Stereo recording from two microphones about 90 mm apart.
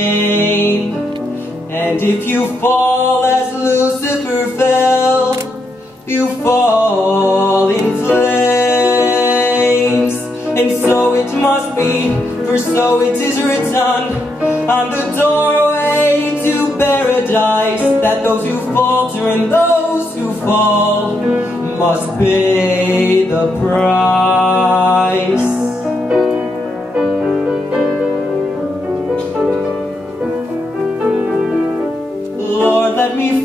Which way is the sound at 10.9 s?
25° left (ahead or behind).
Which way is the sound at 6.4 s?
30° left (ahead or behind).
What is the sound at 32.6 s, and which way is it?
Music, 25° left (ahead or behind).